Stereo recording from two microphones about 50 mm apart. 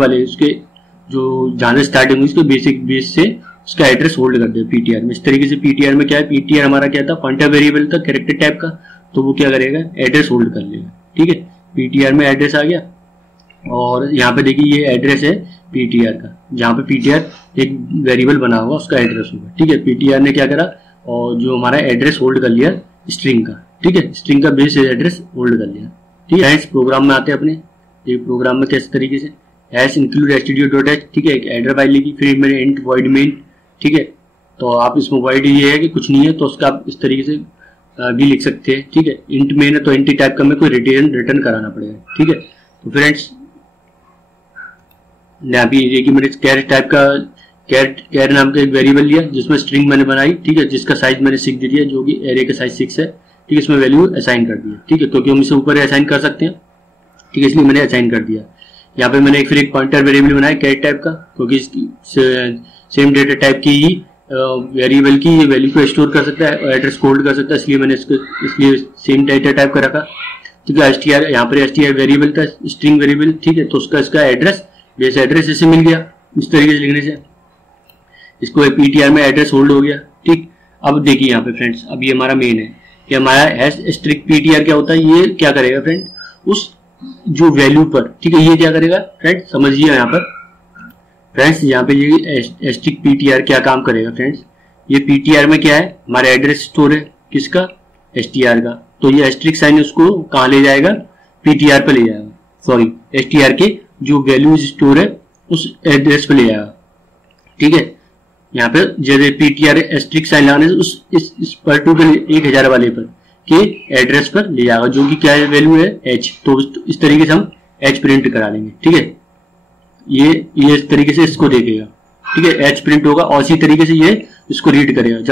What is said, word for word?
वाले उसके जो जहां स्टार्टिंग हुई उसके बेसिक बेस से उसका एड्रेस होल्ड कर दे पीटीआर में। इस तरीके से पीटीआर में क्या है, पीटीआर हमारा क्या था, पॉइंटर वेरिएबल था कैरेक्टर टाइप का, तो वो क्या करेगा, एड्रेस होल्ड कर लेगा। ठीक है, पीटीआर में एड्रेस आ गया और यहाँ पे देखिए ये एड्रेस है पीटीआर का, जहाँ पे पीटीआर एक वेरिएबल बना हुआ उसका एड्रेस होगा। ठीक है, पीटीआर ने क्या करा और जो हमारा एड्रेस होल्ड कर लिया स्ट्रिंग का। ठीक है, स्ट्रिंग का बेस एड्रेस होल्ड कर लिया। ठीक है, प्रोग्राम में आते हैं अपने, ये प्रोग्राम में किस तरीके से hash include STD dot H. ठीक है, एक एड्रेस फाइल लिखी, फिर मैंने इंट वॉइड मेन। ठीक है, तो आप इसमें वॉइड ये है कि कुछ नहीं है तो उसका आप इस तरीके से भी लिख सकते हैं। ठीक है, इंट मेन है तो इंट टाइप का में कोई रिटर्न रिटर्न कराना पड़ेगा। ठीक है, तो फ्रेंड्स यहाँ पे देखिए मैंने कैर टाइप का कैर कैर नाम का एक वेरिएबल लिया जिसमें स्ट्रिंग मैंने बनाई। ठीक है, जिसका साइज मैंने सिक्स दे दिया, जो कि एरे का साइज सिक्स है। ठीक है, इसमें वैल्यू असाइन कर दिया। ठीक है, क्योंकि हम इसे ऊपर असाइन कर सकते हैं। ठीक है, इसलिए मैंने असाइन कर दिया। यहाँ पे मैंने एक फिर एक पॉइंटर वेरिएबल बनाया कैर टाइप का, क्योंकि सेम डेटा टाइप की ही वेरिएबल की वैल्यू को स्टोर कर सकता है और एड्रेस होल्ड कर सकता है, इसलिए मैंने इसको इसलिए सेम डेटा टाइप का रखा। ठीक है, एसटीआर यहाँ पर एसटीआर वेरिएबल था स्ट्रिंग वेरिएबल। ठीक है, तो उसका इसका एड्रेस बेस एड्रेस इसे मिल गया इस तरीके से लिखने से, इसको पीटीआर में एड्रेस होल्ड हो गया। ठीक, अब देखिए यहाँ पे फ्रेंड्स, अब ये हमारा मेन है कि हमारा हैश स्ट्रिंग पीटीआर क्या होता है, ये क्या करेगा फ्रेंड, उस जो वैल्यू पर, ठीक है, ये क्या करेगा फ्रेंड्स, समझिए यहाँ पर फ्रेंड्स, यहाँ पे ये स्ट्रिंग पीटीआर क्या काम करेगा फ्रेंड्स, ये पीटीआर में क्या है, हमारा एड्रेस स्टोर है किसका, एसटीआर का, तो ये एस्ट्रिक साइन उसको कहाँ ले जाएगा, पीटीआर पे ले जाएगा, सॉरी एसटीआर के जो वैल्यूज स्टोर है उस एड्रेस पे ले जाएगा। ठीक है, यहाँ पे जैसे पीटीआर एस्ट्रिक साइन लगाने से उस इस, इस पर्टिकुलर एक हजार वाले पर के एड्रेस पर ले जाएगा, जो कि क्या वैल्यू है एच, तो इस तरीके से हम एच प्रिंट करा लेंगे। ठीक है, ये ये इस तरीके से इसको देखेगा। ठीक है, एच प्रिंट होगा और इसी तरीके से ये इसको रीड करेगा।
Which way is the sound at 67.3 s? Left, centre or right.
Left.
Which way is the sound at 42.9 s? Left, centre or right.
Centre.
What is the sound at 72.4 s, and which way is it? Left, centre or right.
Speech, left.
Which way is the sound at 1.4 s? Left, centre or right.
Centre.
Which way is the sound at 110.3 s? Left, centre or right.
Centre.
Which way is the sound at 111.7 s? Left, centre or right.
Centre.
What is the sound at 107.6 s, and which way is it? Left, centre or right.
Speech, centre.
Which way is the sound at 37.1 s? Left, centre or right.
Left.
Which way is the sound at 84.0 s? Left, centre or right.
Centre.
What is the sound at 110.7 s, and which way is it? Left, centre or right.
Speech, left.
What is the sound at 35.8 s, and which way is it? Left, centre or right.
Speech, left.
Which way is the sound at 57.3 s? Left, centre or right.
Left.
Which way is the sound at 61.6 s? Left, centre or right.
Left.